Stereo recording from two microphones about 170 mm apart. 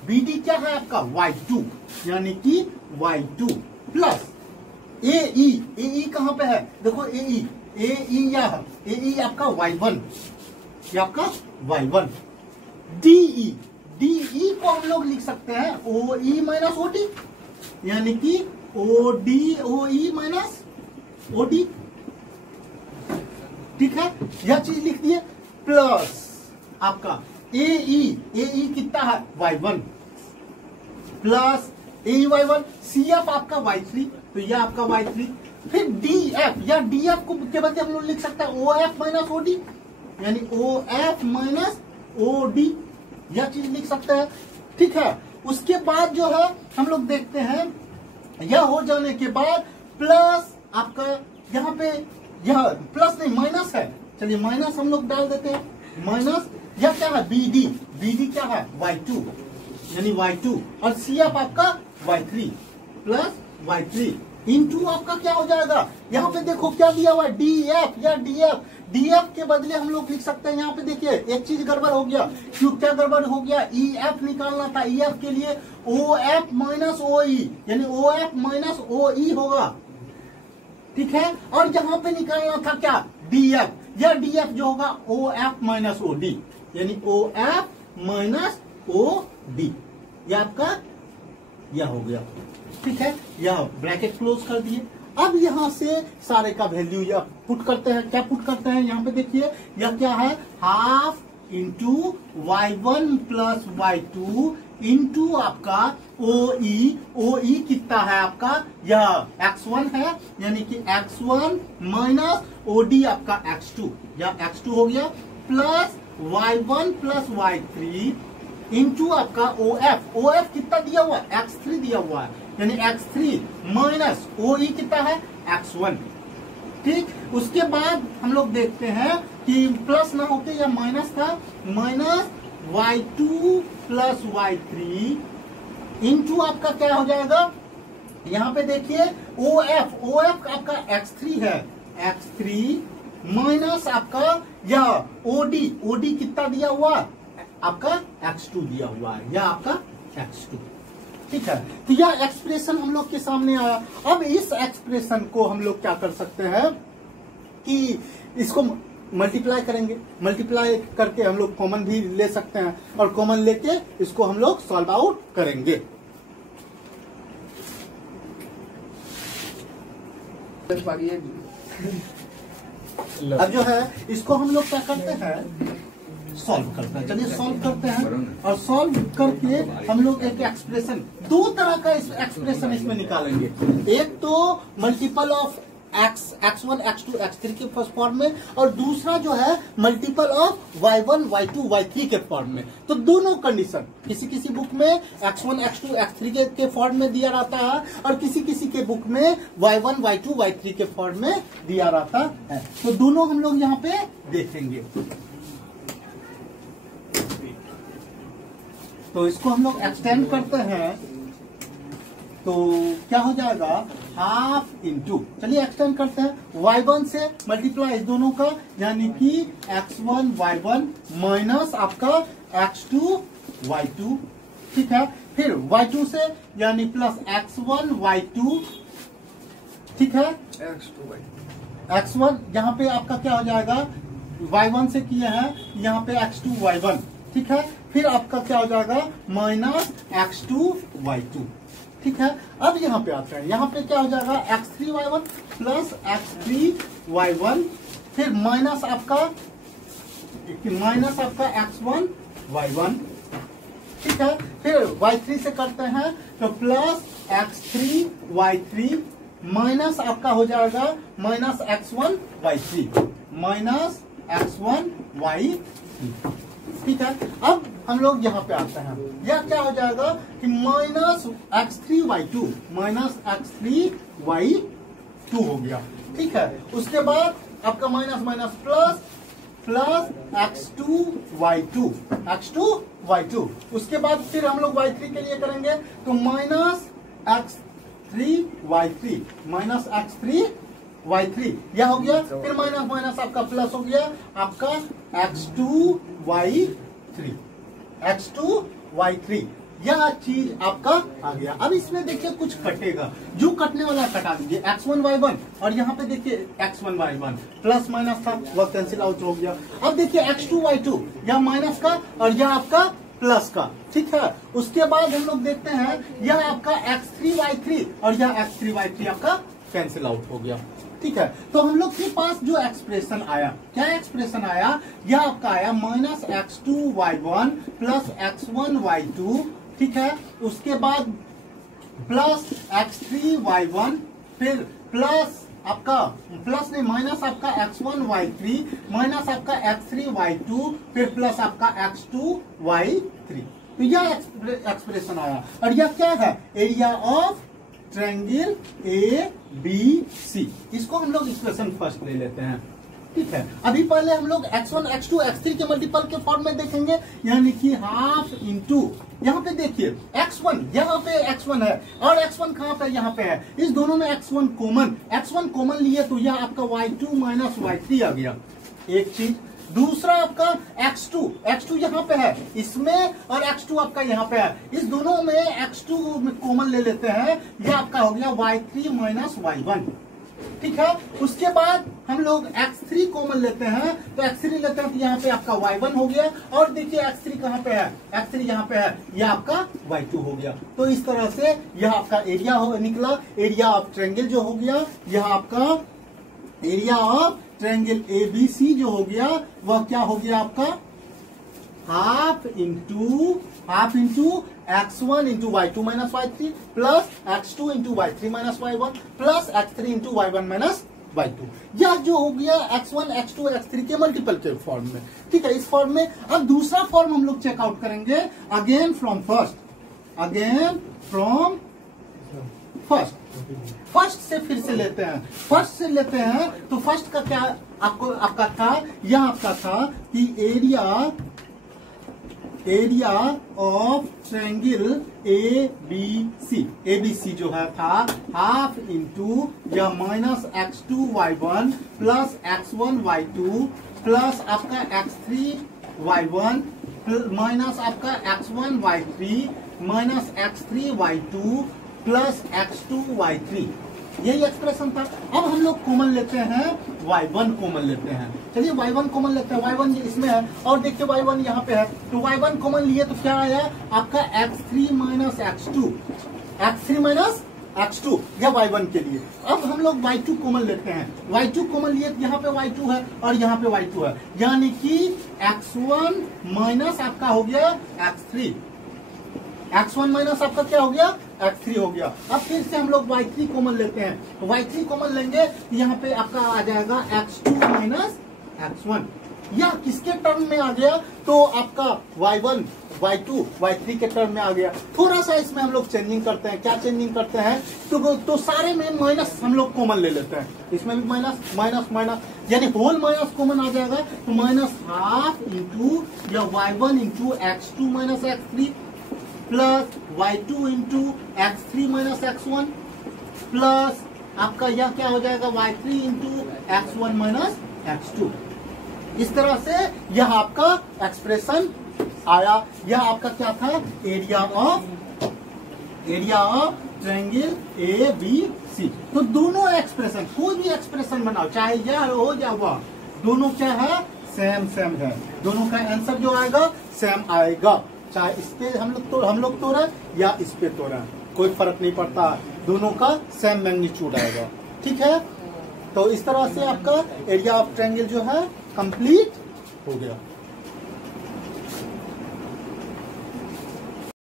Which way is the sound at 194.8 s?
25° right (ahead or behind).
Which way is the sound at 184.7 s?
30° right (ahead or behind).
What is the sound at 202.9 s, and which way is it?
Speech, 15° right (ahead or behind).